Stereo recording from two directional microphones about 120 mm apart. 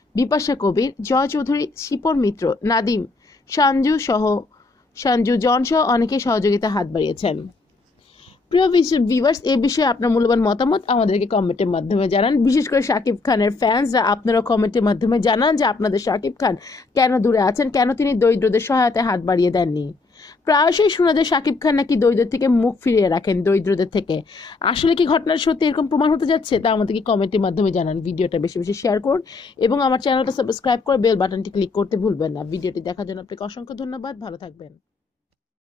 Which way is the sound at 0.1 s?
25° left (ahead or behind).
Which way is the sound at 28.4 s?
25° left (ahead or behind).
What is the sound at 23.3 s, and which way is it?
A woman's voice, 20° left (ahead or behind).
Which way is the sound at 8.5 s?
40° left (ahead or behind).